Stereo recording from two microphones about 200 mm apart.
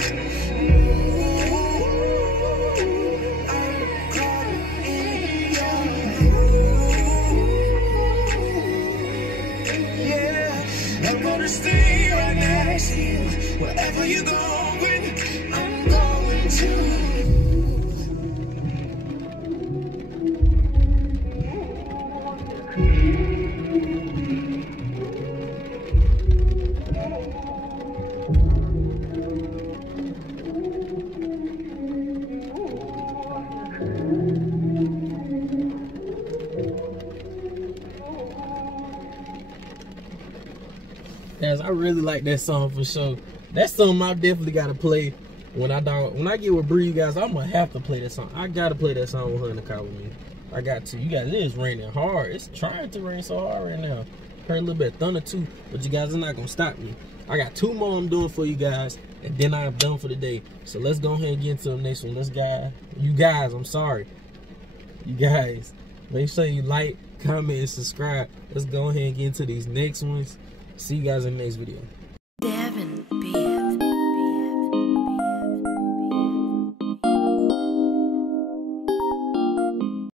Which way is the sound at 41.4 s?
25° right (ahead or behind).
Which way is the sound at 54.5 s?
20° right (ahead or behind).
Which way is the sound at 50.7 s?
25° right (ahead or behind).